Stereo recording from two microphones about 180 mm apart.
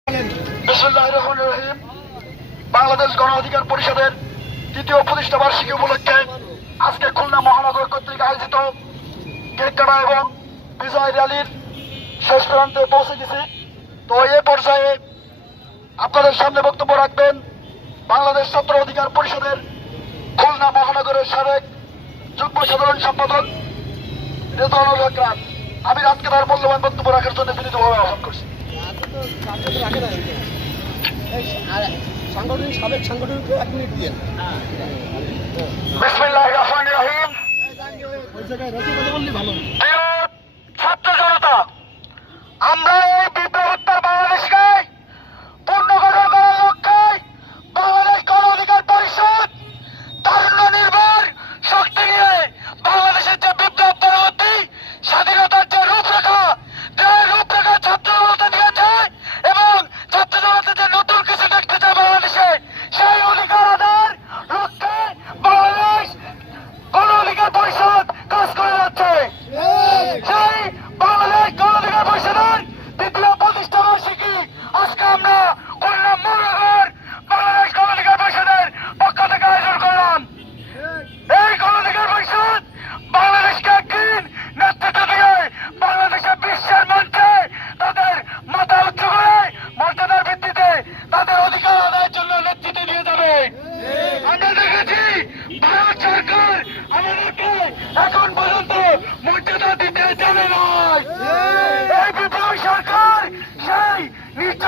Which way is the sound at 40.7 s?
15° left (ahead or behind).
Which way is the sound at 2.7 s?
5° left (ahead or behind).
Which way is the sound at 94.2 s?
55° left (ahead or behind).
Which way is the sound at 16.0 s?
Centre (ahead or behind).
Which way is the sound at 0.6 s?
25° left (ahead or behind).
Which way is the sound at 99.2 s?
65° left (ahead or behind).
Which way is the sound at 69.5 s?
20° left (ahead or behind).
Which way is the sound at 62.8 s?
25° left (ahead or behind).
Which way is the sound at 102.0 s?
5° left (ahead or behind).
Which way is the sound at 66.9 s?
Centre (ahead or behind).